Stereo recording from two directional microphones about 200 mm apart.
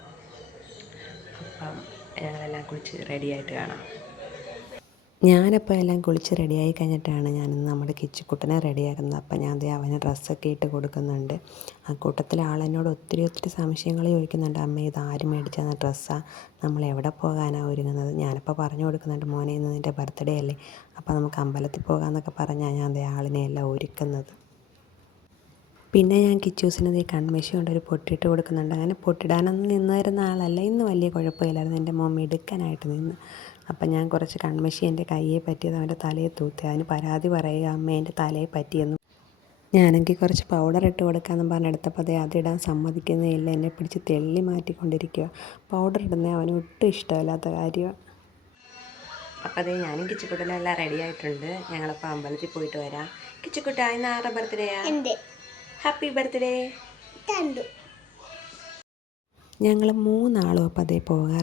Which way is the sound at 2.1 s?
5° right (ahead or behind).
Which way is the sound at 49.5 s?
Centre (ahead or behind).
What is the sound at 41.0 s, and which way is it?
A woman's voice, 40° left (ahead or behind).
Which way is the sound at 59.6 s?
45° left (ahead or behind).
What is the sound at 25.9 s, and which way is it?
Speech, 45° left (ahead or behind).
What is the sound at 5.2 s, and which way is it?
A woman's voice, 50° left (ahead or behind).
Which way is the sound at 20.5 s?
45° left (ahead or behind).